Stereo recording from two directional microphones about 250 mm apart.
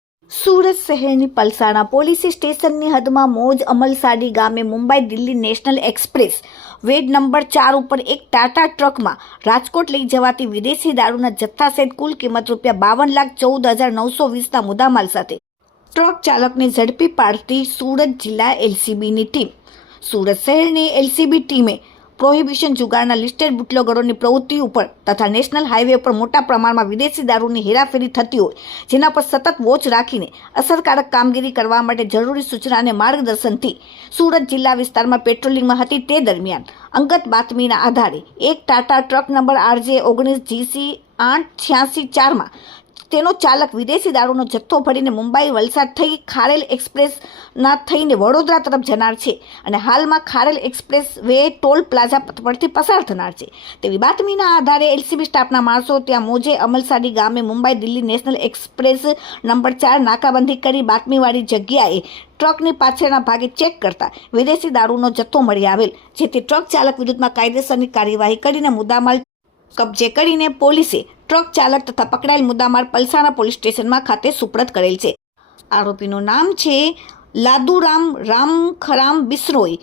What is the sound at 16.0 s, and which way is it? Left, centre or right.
A woman's voice, left.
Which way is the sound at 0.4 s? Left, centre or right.
Left.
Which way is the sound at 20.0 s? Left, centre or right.
Centre.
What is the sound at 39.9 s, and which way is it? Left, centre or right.
A woman's voice, centre.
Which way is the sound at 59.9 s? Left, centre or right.
Centre.